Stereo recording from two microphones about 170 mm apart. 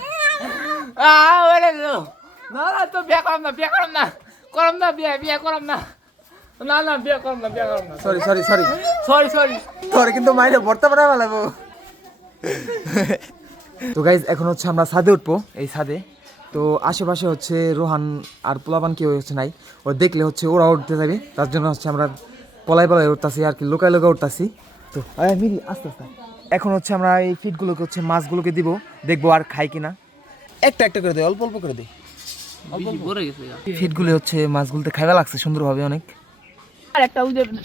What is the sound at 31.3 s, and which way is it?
Speech, 30° left (ahead or behind).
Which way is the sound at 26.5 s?
10° right (ahead or behind).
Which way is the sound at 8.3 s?
20° right (ahead or behind).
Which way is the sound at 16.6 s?
25° right (ahead or behind).